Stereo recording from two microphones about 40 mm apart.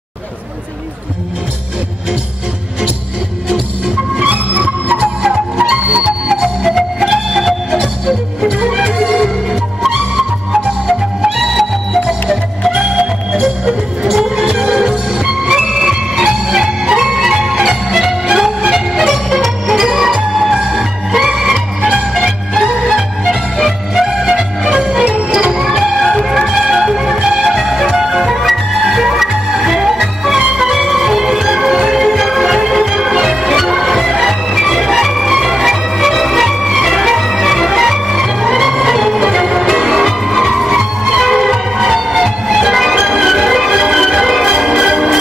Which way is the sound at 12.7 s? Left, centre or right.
Right.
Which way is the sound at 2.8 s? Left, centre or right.
Centre.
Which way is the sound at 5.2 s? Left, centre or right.
Right.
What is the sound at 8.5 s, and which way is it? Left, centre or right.
Music, right.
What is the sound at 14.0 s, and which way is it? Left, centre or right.
Music, centre.